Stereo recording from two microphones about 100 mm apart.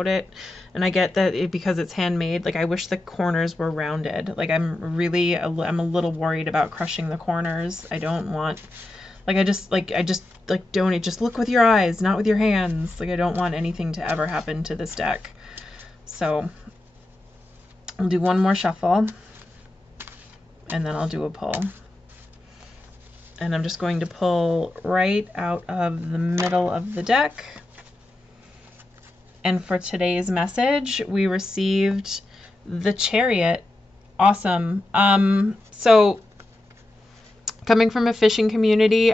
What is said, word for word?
it, and I get that it, because it's handmade, like I wish the corners were rounded. Like I'm really, I'm a little worried about crushing the corners. I don't want, like I just, like I just, like don't, just look with your eyes, not with your hands. Like I don't want anything to ever happen to this deck. So I'll do one more shuffle, and then I'll do a pull. And I'm just going to pull right out of the middle of the deck. And for today's message, we received the Chariot. Awesome. Um, so coming from a fishing community,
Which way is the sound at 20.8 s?
5° right (ahead or behind).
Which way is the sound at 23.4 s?
Centre (ahead or behind).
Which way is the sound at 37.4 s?
Centre (ahead or behind).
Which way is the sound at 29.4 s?
10° right (ahead or behind).